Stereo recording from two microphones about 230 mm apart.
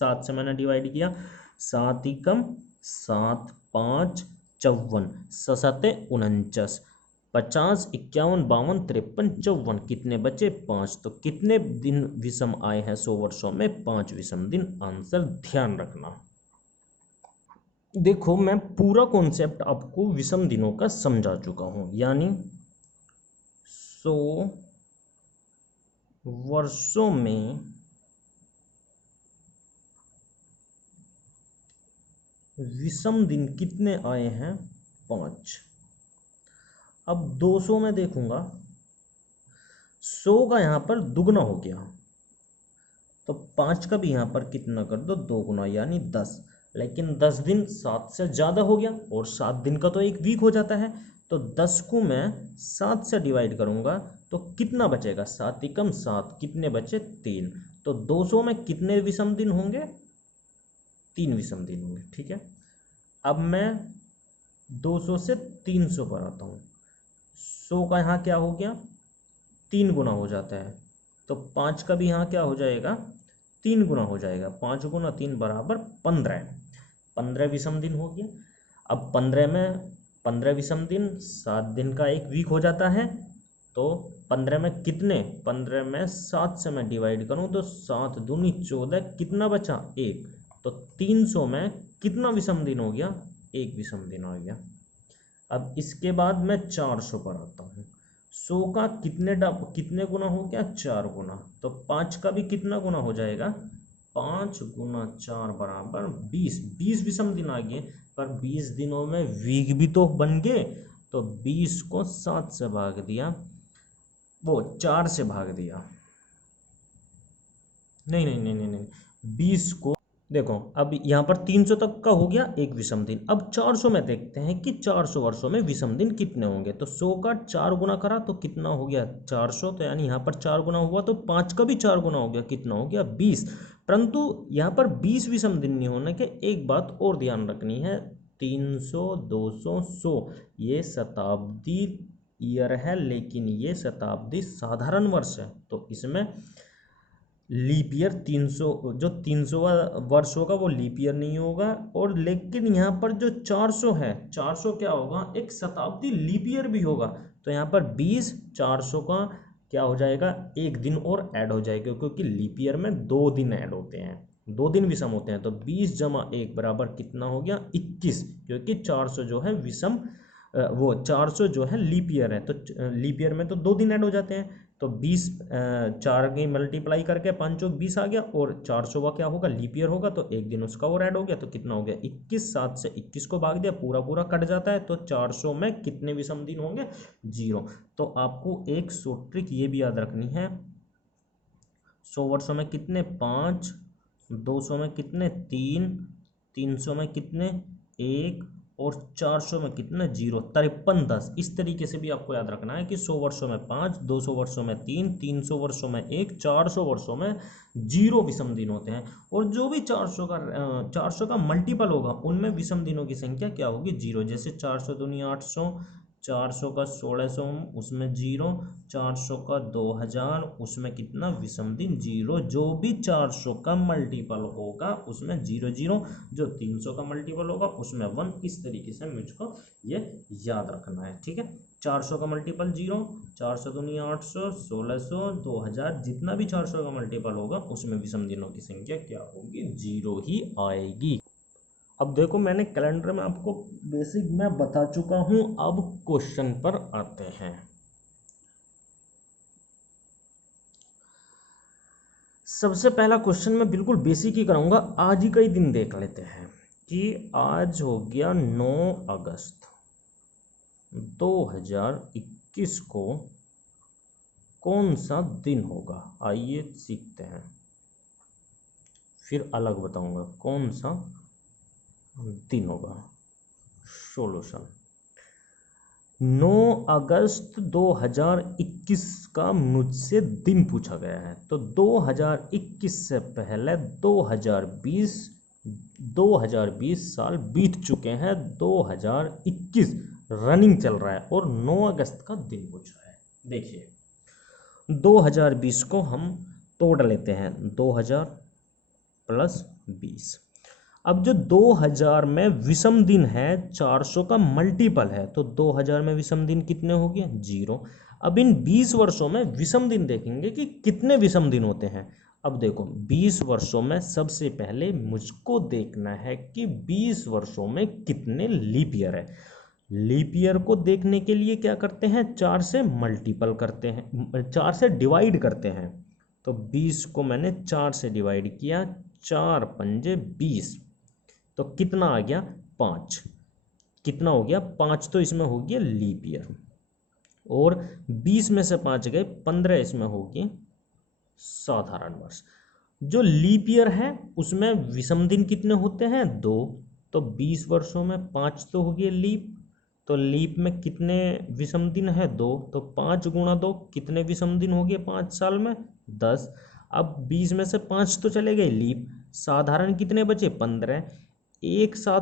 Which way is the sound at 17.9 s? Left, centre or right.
Left.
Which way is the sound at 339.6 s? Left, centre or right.
Left.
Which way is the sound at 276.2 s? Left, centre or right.
Left.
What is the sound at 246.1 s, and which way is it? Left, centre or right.
Speech, left.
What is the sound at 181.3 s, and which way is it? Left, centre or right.
Speech, left.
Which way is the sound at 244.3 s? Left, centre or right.
Left.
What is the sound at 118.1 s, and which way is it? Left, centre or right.
A man's voice, left.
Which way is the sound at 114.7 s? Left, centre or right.
Left.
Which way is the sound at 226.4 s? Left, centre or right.
Left.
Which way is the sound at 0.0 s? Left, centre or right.
Left.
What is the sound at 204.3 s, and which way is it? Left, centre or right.
Speech, left.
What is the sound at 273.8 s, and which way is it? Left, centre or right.
Crow, left.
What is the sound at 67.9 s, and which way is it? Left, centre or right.
Speech, left.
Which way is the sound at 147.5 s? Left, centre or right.
Left.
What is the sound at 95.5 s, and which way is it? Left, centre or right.
Speech, left.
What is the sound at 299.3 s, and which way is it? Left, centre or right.
Speech, left.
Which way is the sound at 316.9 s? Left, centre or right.
Left.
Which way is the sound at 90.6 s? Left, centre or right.
Left.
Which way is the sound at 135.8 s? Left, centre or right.
Left.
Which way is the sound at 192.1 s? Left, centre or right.
Left.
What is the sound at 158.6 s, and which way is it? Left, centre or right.
Speech, left.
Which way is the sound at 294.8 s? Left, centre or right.
Left.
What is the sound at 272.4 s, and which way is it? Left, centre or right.
Speech, left.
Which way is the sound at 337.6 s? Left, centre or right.
Left.